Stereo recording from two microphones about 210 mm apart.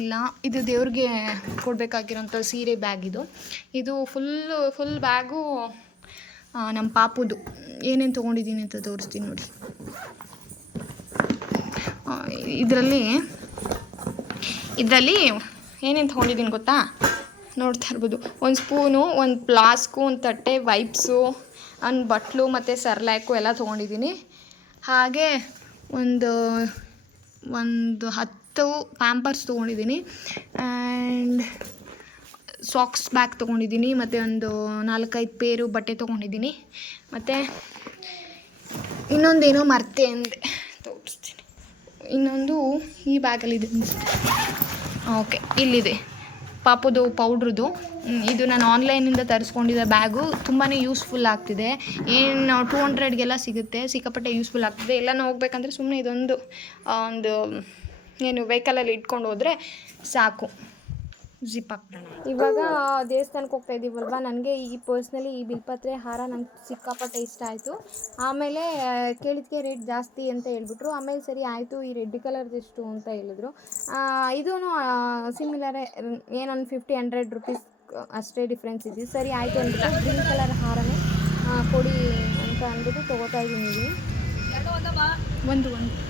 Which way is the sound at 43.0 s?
15° right (ahead or behind).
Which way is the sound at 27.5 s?
5° right (ahead or behind).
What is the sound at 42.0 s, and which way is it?
Female singing, 15° right (ahead or behind).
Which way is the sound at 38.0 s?
10° right (ahead or behind).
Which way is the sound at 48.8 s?
5° right (ahead or behind).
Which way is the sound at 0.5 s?
15° right (ahead or behind).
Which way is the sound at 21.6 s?
5° right (ahead or behind).